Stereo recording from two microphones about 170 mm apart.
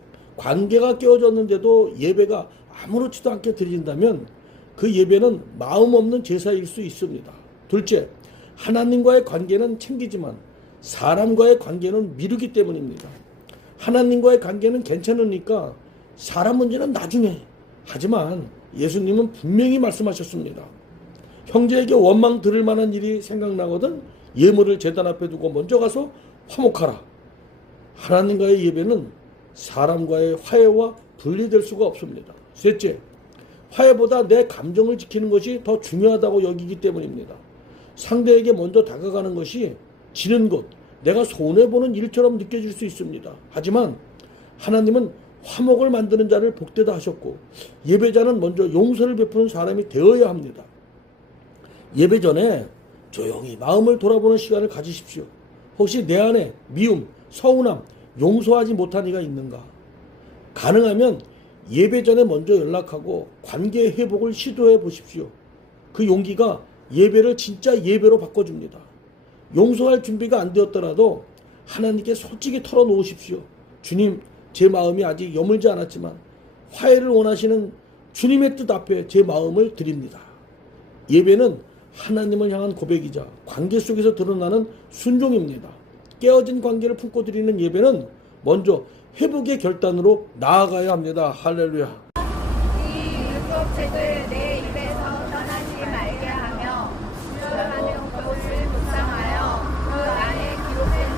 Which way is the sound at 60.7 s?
40° left (ahead or behind).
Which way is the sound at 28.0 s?
40° left (ahead or behind).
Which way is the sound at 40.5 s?
35° left (ahead or behind).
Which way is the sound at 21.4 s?
40° left (ahead or behind).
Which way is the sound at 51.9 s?
40° left (ahead or behind).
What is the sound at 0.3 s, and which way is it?
A man's voice, 40° left (ahead or behind).